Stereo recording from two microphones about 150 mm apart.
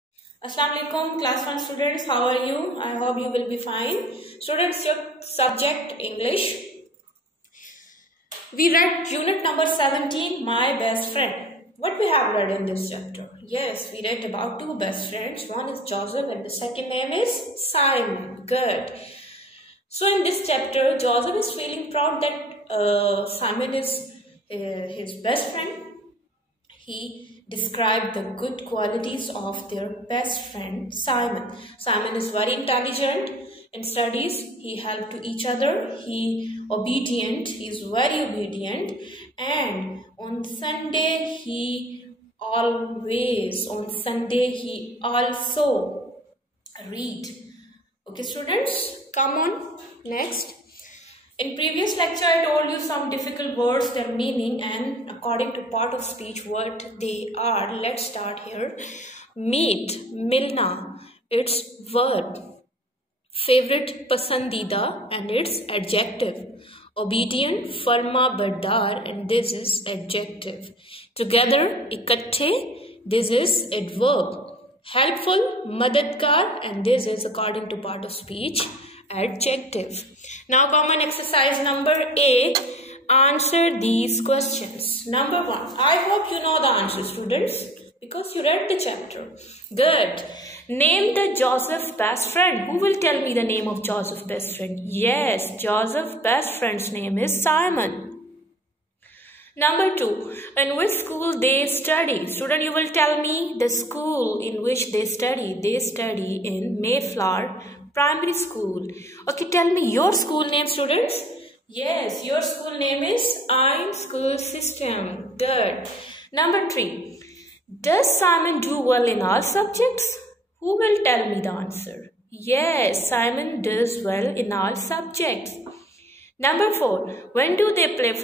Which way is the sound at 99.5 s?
15° left (ahead or behind).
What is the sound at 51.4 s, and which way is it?
A woman's voice, 30° left (ahead or behind).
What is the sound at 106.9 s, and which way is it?
A woman's voice, 15° left (ahead or behind).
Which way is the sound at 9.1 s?
40° left (ahead or behind).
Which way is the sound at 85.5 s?
30° left (ahead or behind).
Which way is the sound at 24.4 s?
35° left (ahead or behind).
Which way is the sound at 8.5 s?
70° left (ahead or behind).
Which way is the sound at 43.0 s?
40° left (ahead or behind).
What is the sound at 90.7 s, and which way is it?
A woman's voice, 10° left (ahead or behind).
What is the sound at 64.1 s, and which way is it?
A woman's voice, 40° left (ahead or behind).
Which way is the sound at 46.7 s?
25° left (ahead or behind).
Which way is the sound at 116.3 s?
25° left (ahead or behind).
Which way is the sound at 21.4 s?
40° left (ahead or behind).